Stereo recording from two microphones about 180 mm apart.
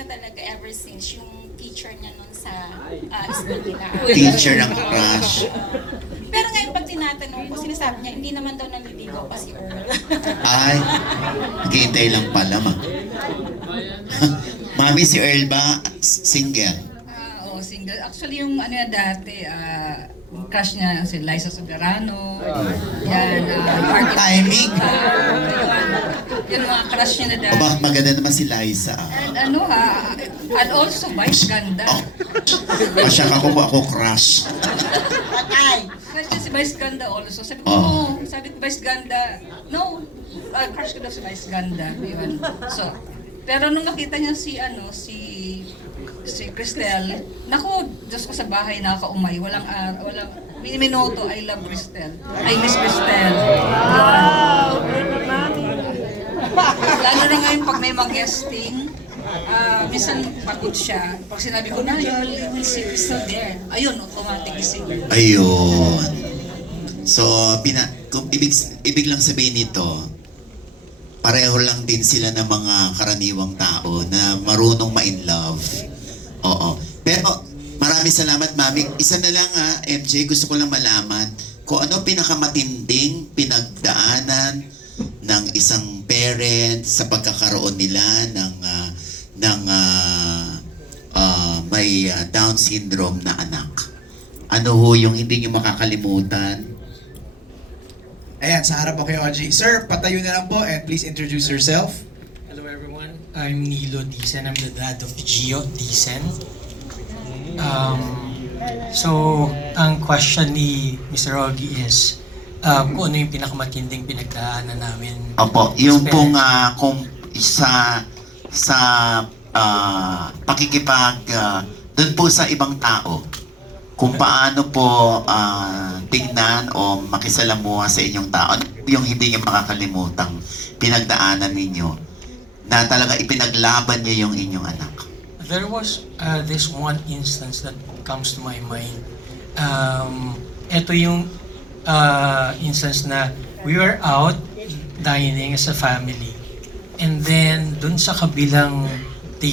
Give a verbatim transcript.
Talaga ever since yung teacher niya nun sa uh, school nila. Teacher ng crush. Pero ngayon pag tinatanong ko, sinasabi niya, hindi naman daw naliligaw pa si Earl. Ay, naghihintay lang pala, ma. Mami, si Earl ba single? Ah, uh, oh, single. Actually, yung ano dati, ah, uh, crush niya si Liza Soberano. Yan, uh, timing. Yung mga crush niya na dati. O bakit maganda naman si Liza? And ano ha, and also vice ganda. Oh. Masya ka kung ako crush. Patay! Si Vice Ganda also. Sabi ko, oh. no. Sabi ko, Vice Ganda, no. Uh, crush ko daw si Vice Ganda. Yun. So, pero nung nakita niya si, ano, si si Cristel, naku, Diyos ko sa bahay nakakaumay. Walang, uh, walang, miniminoto, I love Cristel. I miss Cristel. Wow! Lalo na ngayon pag may mag-guesting, uh, minsan pagod siya. Pag sinabi ko na, you will, you will see Cristel there. Ayun, automatic isip. Ayun. So, pina, kung ibig, ibig lang sabihin nito, pareho lang din sila ng mga karaniwang tao na marunong ma-in love. Oo. Pero, maraming salamat, Mami. Isa na lang ha, M J, gusto ko lang malaman kung ano pinakamatinding pinagdaanan ng isang parent sa pagkakaroon nila ng uh, ng uh, uh, may uh, Down syndrome na anak. Ano ho yung hindi niyo makakalimutan? Ayan, sa harap po kayo, Audrey. Sir, patayo na lang po and please introduce yourself. Hello everyone, I'm Nilo Dicen. I'm the dad of Gio Dicen. Um, so, ang question ni Mister Ogie is, um, kung ano yung pinakamatinding pinagdaanan namin. Opo, yung pong uh, kung sa sa uh, pakikipag uh, doon po sa ibang tao, kung paano po uh, tingnan o makisalamuha sa inyong tao, yung hindi niyo makakalimutang pinagdaanan ninyo na talaga ipinaglaban niyo yung inyong anak. There was uh, this one instance that comes to my mind. Um, ito yung uh, instance na we were out dining as a family and then dun sa kabilang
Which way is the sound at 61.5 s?
60° right (ahead or behind).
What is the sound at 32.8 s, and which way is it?
A woman's voice, 45° left (ahead or behind).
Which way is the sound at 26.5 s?
45° left (ahead or behind).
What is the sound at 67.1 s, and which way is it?
A man's voice, 55° right (ahead or behind).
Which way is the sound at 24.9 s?
65° left (ahead or behind).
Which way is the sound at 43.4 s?
45° left (ahead or behind).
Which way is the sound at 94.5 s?
55° right (ahead or behind).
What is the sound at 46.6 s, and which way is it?
A woman's voice, 45° left (ahead or behind).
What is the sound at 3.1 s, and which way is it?
Speech, 45° left (ahead or behind).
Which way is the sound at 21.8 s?
45° left (ahead or behind).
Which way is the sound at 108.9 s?
15° right (ahead or behind).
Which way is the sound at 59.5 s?
50° right (ahead or behind).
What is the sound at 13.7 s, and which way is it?
A man's voice, 70° right (ahead or behind).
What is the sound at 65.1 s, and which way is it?
Speech, 55° right (ahead or behind).